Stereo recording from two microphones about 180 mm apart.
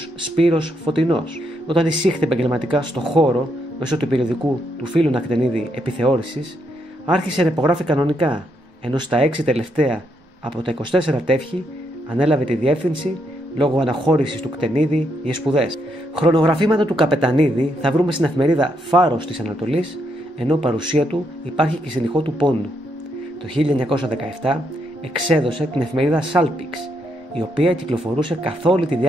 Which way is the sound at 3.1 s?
30° right (ahead or behind).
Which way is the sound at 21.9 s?
30° right (ahead or behind).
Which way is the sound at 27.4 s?
30° right (ahead or behind).